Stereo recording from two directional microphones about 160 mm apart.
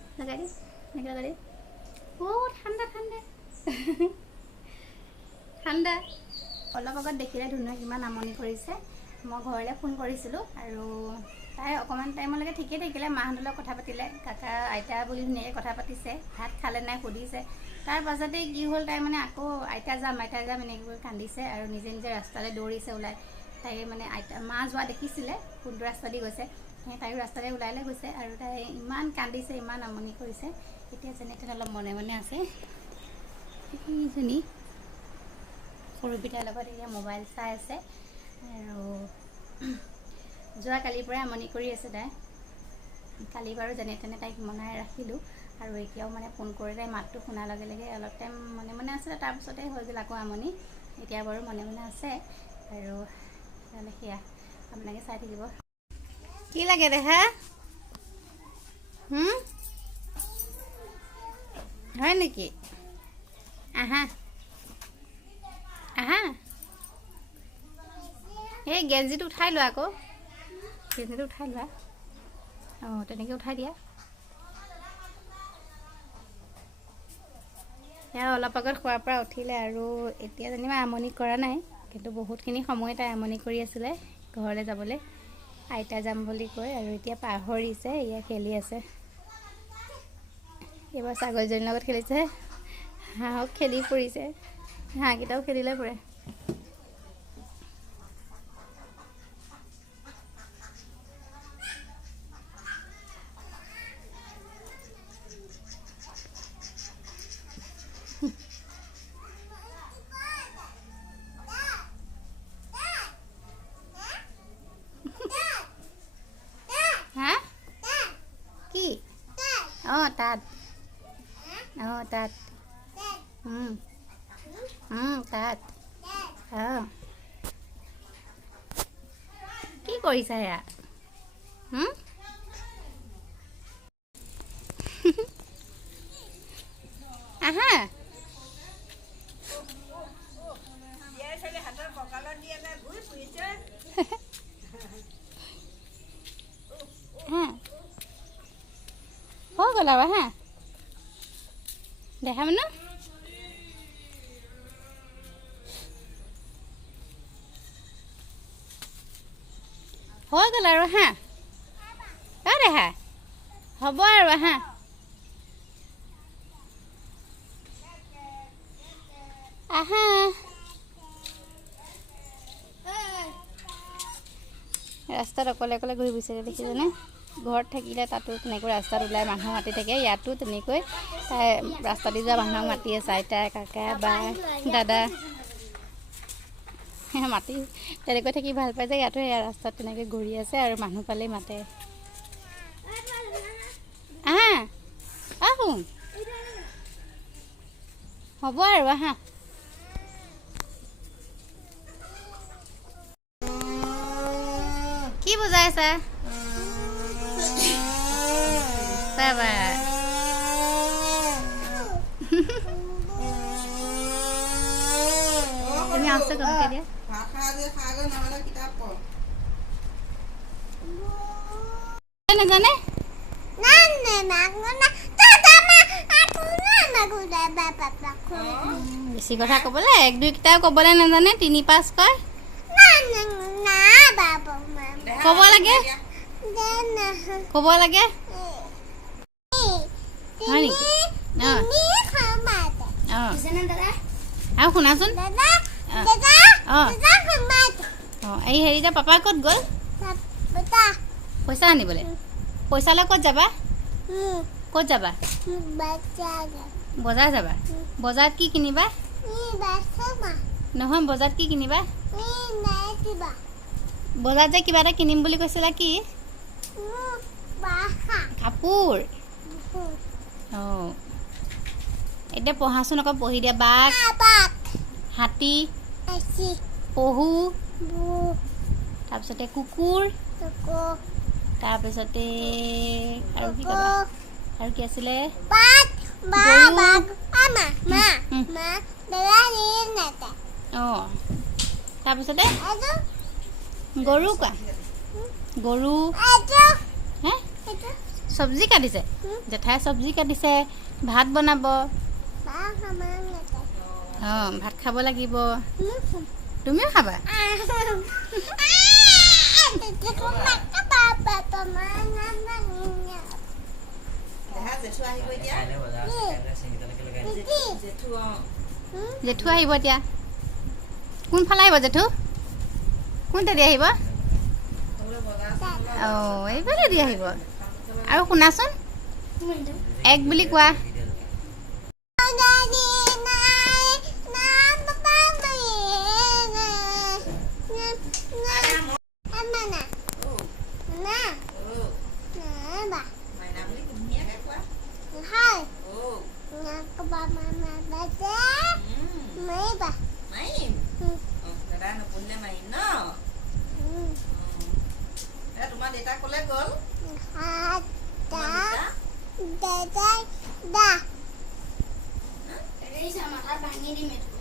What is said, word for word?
লাগাই দে, নাকি লাগাই দে। ও ঠাণ্ডা ঠাণ্ডা ঠাণ্ডা। অলপ আগত দেখিলে ধুনুৱে কিমান আমনি কৰিছে। মই ঘৰলৈ ফোন কৰিছিলোঁ আৰু তাই অকণমান টাইমলৈকে ঠিকেই থাকিলে, মাহঁতৰ লগত কথা পাতিলে, কাকা আইতা বুলি ধুনীয়াকৈ কথা পাতিছে, ভাত খালে নাই সুধিছে। তাৰ পাছতে কি হ'ল, তাই মানে আকৌ আইতা যাম আইতা যাম এনেকৈ কৰি কান্দিছে আৰু নিজে নিজে ৰাস্তালৈ দৌৰিছে ওলাই। তাই মানে আইতা মা যোৱা দেখিছিলে, কোনটো ৰাস্তা দি গৈছে, সেই তাইও ৰাস্তালৈ ওলাইলৈ গৈছে আৰু তাই ইমান কান্দিছে, ইমান আমনি কৰিছে। এতিয়া যেনে তেনে অলপ মনে মনে আছে। এইজনী সৰুপিতাৰ লগত এতিয়া মোবাইল চাই আছে আৰু যোৱাকালিৰ পৰাই আমনি কৰি আছে তাই। কালি বাৰু যেনে তেনে তাইক মনাই ৰাখিলোঁ আৰু এতিয়াও মানে ফোন কৰি তাই মাতটো শুনাৰ লগে লগে অলপ টাইম মনে মনে আছিলে, তাৰপিছতে হৈ গ'ল আকৌ আমনি। এতিয়া বাৰু মনে মনে আছে আৰু তেতিয়াহ'লে সেয়া আপোনালোকে চাই থাকিব। কি লাগে দেখা হয় নেকি? আহা আহা, এই গেঞ্জিটো উঠাই লোৱা আকৌ, গেঞ্জিটো উঠাই লোৱা। অঁ তেনেকৈ উঠাই দিয়া। সেয়া অলপ আগত খোৱাৰ পৰা উঠিলে আৰু এতিয়া যেনিবা আমনি কৰা নাই, কিন্তু বহুতখিনি সময় তাই আমনি কৰি আছিলে ঘৰলৈ যাবলৈ। আইতা যাম বুলি কয় আৰু এতিয়া পাহৰিছে, এয়া খেলি আছে। এইবাৰ ছাগলীজনীৰ লগত খেলিছে, হাঁহক খেলি ফুৰিছে, হাঁহকেইটাও খেলিলে ফুৰে। হা কি? অঁ তাত, অঁ তাত তাত অঁ কি কৰিছা এয়া? আহা হৈ গ'ল আৰু হা দেখা মানে হৈ গ'ল আৰু হা অ দেখা হ'ব আৰু হা। আহা ৰাস্তাত অকলে অকলে ঘূৰি ফুৰিছে দেখিছেনে? ঘৰত থাকিলে তাতো তেনেকৈ ৰাস্তাত ওলাই মানুহ মাতি থাকে, ইয়াতো তেনেকৈ তাই ৰাস্তা দি যোৱা মানুহক মাতি আছে, আইতা কাকা বা দাদা মাতি তেনেকৈ থাকি ভাল পাই যে, ইয়াতো এয়া ৰাস্তাত তেনেকৈ ঘূৰি আছে আৰু মানুহ পালেই মাতে। আহা আহোঁ হ'ব আৰু আহা। কি বুজাইছা বাবা তুমি আসছে কমকে দিয়া ভাত খা দিয়ে খাগো নহলে কিতাপ পড় না জানে না না মাগো না দাদা মা আপু না মাগো দাদা পাপা কো বেশি কথা কবলে এক দুই কিতাপ কবলে না জানে তিনি পাঁচ কয় না না না বাবা কব লাগে না কব লাগে হানি না নি খামাতে আ কিছেনে দাদা আও শুনাচোন দাদা দাদা দাদা খামাতে অ এই হেৰিটা পাপা কত গল পাপা পইচা আনিবলে পইচা লৈ কত যাবা কত যাবা বাজার বজাৰ যাবা বজাৰত কি কিনিবা ই বাছমা নহয় বজাৰত কি কিনিবা ই নাই কিবা বজাৰত যে কিবা এটা কিনিম বুলি কৈছিলা কি বাহা কাপোৰ অ এটা পঢ়াচোন আকৌ পঢ়ি দিয়া বাঘ হাতী হাতী পহু তাৰপিছতে কুকুৰ তাৰপিছতে আৰু কি কবা আৰু কি আছিল বাঘ বাঘ আমা মা মা দেৱালি নাটা অ তাৰপিছতে আজো গৰু কা গৰু আজো হে সবজি কাটিছে জেঠাই সবজি কাটিছে ভাত বনাব অ ভাত খাব লাগিব তুমিও খাবা জেঠু আহিব এতিয়া কোনফালে আহিব জেঠু কোনটা দি আহিব অ এইফালে দি আহিব আৰু শুনাচোন এক বুলি কোৱা তোমার এটা কলে গল হাত দা দা দা দা রে সামা হাত ভাঙি দি মেট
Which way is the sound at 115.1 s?
10° right (ahead or behind).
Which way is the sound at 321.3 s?
25° right (ahead or behind).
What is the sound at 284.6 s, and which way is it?
A woman's voice, 30° right (ahead or behind).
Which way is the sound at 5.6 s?
5° left (ahead or behind).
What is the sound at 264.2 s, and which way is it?
A woman's voice, 50° right (ahead or behind).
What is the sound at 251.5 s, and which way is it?
A woman's voice, 30° right (ahead or behind).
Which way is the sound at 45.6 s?
15° right (ahead or behind).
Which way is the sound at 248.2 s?
40° right (ahead or behind).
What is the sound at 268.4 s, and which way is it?
A child's voice, 50° right (ahead or behind).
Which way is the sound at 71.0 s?
10° right (ahead or behind).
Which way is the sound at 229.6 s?
20° right (ahead or behind).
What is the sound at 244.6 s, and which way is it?
Speech, 35° right (ahead or behind).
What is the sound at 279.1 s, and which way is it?
Speech, 30° right (ahead or behind).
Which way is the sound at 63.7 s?
10° right (ahead or behind).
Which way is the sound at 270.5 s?
30° right (ahead or behind).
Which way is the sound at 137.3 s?
10° right (ahead or behind).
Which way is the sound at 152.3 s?
15° right (ahead or behind).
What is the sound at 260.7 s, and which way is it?
A woman's voice, 35° right (ahead or behind).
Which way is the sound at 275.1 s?
30° right (ahead or behind).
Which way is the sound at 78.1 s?
10° right (ahead or behind).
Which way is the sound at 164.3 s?
15° right (ahead or behind).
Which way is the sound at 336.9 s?
20° right (ahead or behind).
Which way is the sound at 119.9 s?
20° right (ahead or behind).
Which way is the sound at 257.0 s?
30° right (ahead or behind).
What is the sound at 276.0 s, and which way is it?
A child's voice, 10° right (ahead or behind).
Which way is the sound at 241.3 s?
30° right (ahead or behind).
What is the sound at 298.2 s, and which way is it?
A woman's voice, 20° right (ahead or behind).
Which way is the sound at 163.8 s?
25° right (ahead or behind).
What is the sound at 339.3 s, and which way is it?
Babbling, 5° right (ahead or behind).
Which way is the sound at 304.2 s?
30° right (ahead or behind).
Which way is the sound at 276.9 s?
30° right (ahead or behind).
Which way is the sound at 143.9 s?
10° right (ahead or behind).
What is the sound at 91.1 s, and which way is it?
A woman's voice, 20° right (ahead or behind).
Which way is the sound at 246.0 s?
15° right (ahead or behind).